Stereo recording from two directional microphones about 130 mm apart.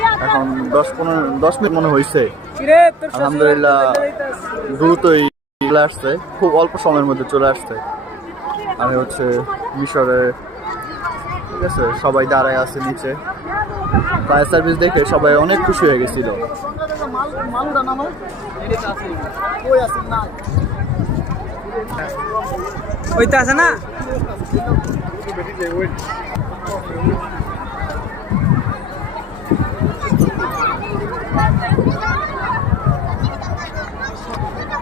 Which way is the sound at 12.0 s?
30° right (ahead or behind).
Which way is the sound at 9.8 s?
30° right (ahead or behind).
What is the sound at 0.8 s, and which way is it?
Speech, 40° right (ahead or behind).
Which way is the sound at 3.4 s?
45° right (ahead or behind).